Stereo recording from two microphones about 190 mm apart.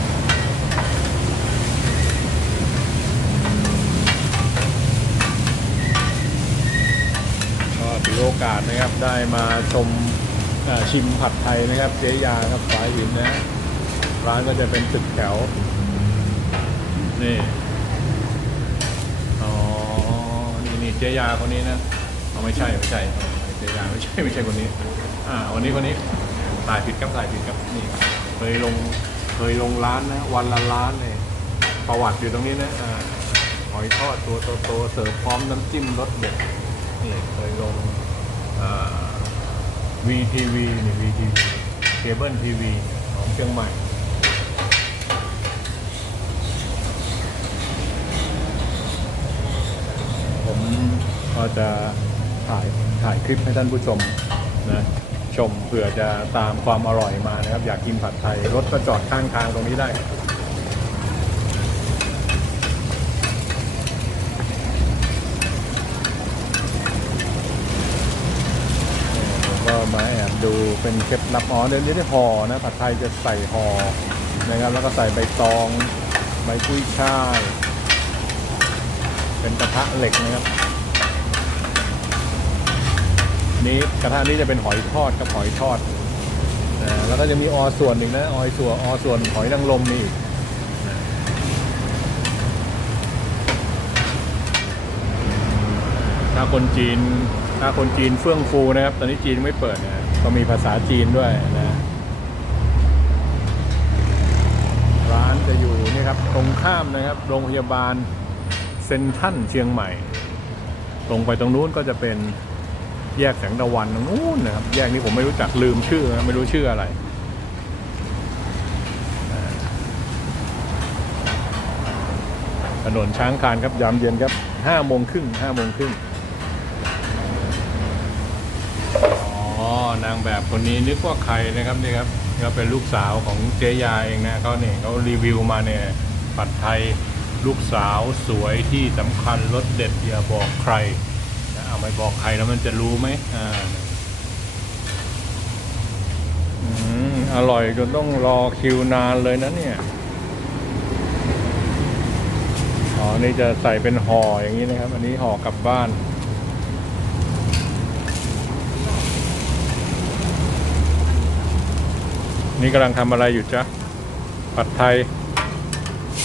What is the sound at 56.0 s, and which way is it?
Speech, 10° left (ahead or behind).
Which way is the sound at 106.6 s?
20° left (ahead or behind).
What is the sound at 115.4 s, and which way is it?
Speech, 5° left (ahead or behind).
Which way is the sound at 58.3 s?
15° left (ahead or behind).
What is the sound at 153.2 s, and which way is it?
Speech, 5° left (ahead or behind).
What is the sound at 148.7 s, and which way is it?
Speech, centre (ahead or behind).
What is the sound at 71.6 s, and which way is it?
Stir, 15° left (ahead or behind).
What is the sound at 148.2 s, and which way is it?
Speech, 10° left (ahead or behind).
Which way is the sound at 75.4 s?
15° left (ahead or behind).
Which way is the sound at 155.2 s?
Centre (ahead or behind).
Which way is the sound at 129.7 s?
Centre (ahead or behind).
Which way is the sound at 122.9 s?
5° left (ahead or behind).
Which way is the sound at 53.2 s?
15° left (ahead or behind).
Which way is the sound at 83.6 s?
15° left (ahead or behind).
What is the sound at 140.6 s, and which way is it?
Speech, centre (ahead or behind).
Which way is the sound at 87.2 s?
20° left (ahead or behind).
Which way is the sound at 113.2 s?
15° left (ahead or behind).